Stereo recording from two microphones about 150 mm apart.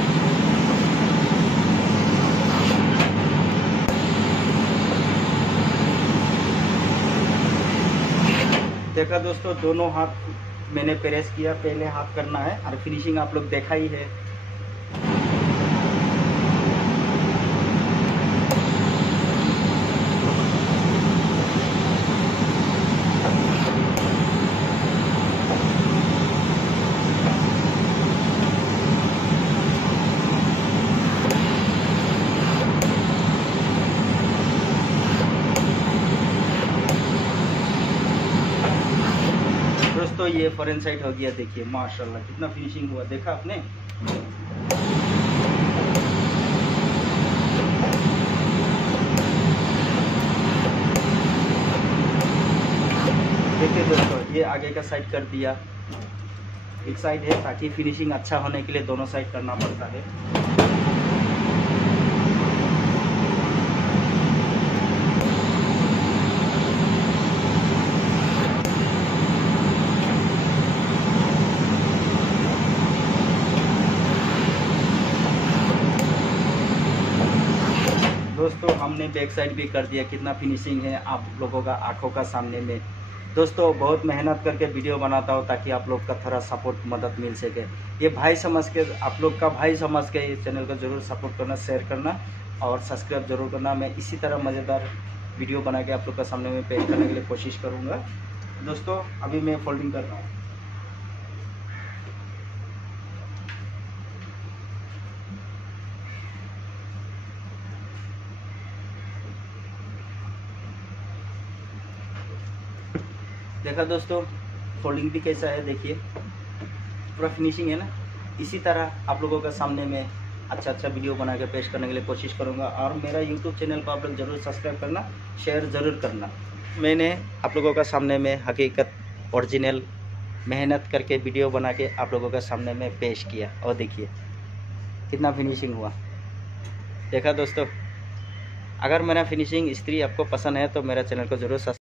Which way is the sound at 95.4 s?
15° right (ahead or behind).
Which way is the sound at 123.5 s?
15° right (ahead or behind).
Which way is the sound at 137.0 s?
5° left (ahead or behind).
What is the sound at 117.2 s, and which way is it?
A man's voice, 15° right (ahead or behind).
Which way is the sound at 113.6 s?
15° right (ahead or behind).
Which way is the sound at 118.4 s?
15° right (ahead or behind).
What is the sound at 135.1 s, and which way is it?
Speech, 20° left (ahead or behind).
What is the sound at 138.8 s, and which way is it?
A man's voice, 5° left (ahead or behind).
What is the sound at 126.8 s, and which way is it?
A man's voice, 5° left (ahead or behind).